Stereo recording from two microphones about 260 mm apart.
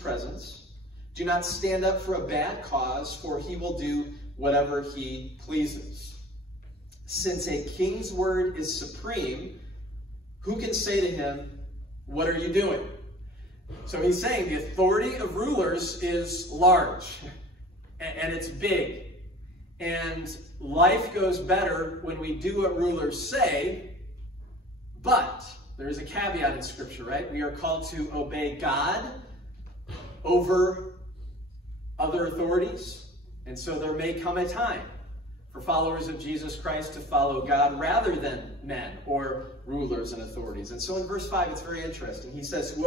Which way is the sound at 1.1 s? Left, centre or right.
Right.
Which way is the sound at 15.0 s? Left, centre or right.
Right.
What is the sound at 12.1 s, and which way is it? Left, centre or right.
Speech, right.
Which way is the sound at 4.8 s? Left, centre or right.
Right.